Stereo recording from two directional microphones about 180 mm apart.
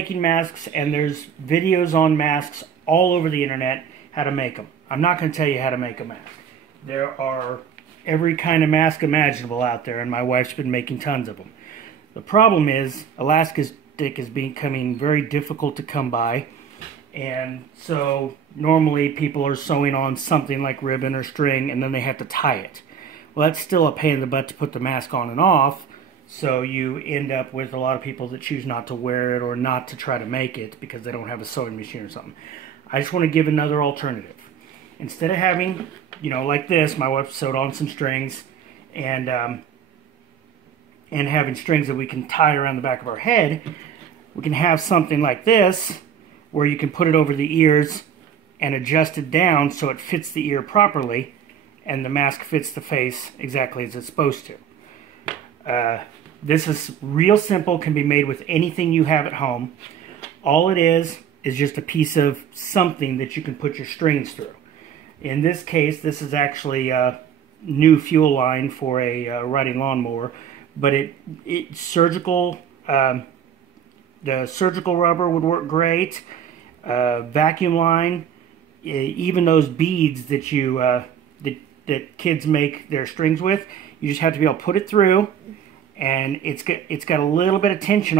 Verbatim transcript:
making masks, and there's videos on masks all over the internet how to make them. I'm not going to tell you how to make a mask. There are every kind of mask imaginable out there, and my wife's been making tons of them. The problem is elastic is becoming very difficult to come by, and so normally people are sewing on something like ribbon or string, and then they have to tie it. Well, that's still a pain in the butt to put the mask on and off, so you end up with a lot of people that choose not to wear it or not to try to make it because they don't have a sewing machine or something. I just want to give another alternative. Instead of having, you know, like this, my wife sewed on some strings and um, and having strings that we can tie around the back of our head, we can have something like this where you can put it over the ears and adjust it down so it fits the ear properly and the mask fits the face exactly as it's supposed to. Uh, this is real simple, can be made with anything you have at home. All it is is just a piece of something that you can put your strings through. In this case, this is actually a new fuel line for a uh, riding lawnmower, but it, it surgical, um, the surgical rubber would work great. Uh, vacuum line, even those beads that you uh, that, that kids make their strings with, you just have to be able to put it through, and it's got it's got a little bit of tension on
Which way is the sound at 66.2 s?
45° left (ahead or behind).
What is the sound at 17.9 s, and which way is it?
Speech, 55° left (ahead or behind).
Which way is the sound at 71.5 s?
45° left (ahead or behind).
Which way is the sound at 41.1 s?
50° left (ahead or behind).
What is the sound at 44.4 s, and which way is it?
Speech, 45° left (ahead or behind).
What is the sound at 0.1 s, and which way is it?
A man's voice, 50° left (ahead or behind).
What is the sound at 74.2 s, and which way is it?
Speech, 40° left (ahead or behind).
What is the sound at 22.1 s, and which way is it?
Speech, 55° left (ahead or behind).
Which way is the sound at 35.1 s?
45° left (ahead or behind).